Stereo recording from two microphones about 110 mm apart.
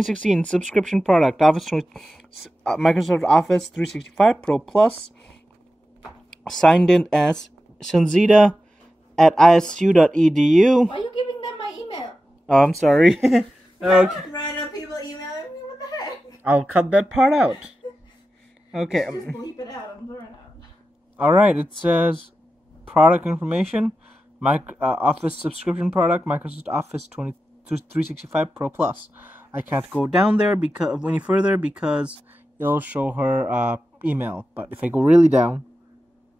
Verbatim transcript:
sixteen subscription product, Office uh, Microsoft Office three sixty-five Pro Plus, signed in as Shanzita at I S U dot E D U. Why are you giving them my email? Oh, I'm sorry. Okay. Random people emailing me, what the heck? I'll cut that part out. Okay. Just bleep it out, I'm blurring out. Alright, it says product information, my uh, Office subscription product, Microsoft Office three sixty-five Pro Plus. I can't go down there because any further because it'll show her uh, email. But if I go really down,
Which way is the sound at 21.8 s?
15° right (ahead or behind).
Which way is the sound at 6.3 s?
5° left (ahead or behind).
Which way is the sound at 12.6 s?
Centre (ahead or behind).